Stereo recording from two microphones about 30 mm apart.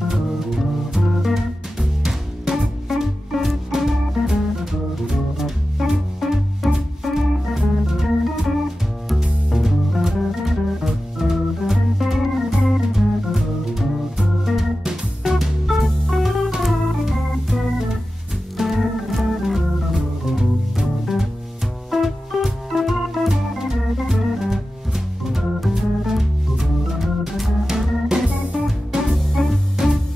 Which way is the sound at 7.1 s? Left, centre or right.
Centre.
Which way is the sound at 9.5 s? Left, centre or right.
Centre.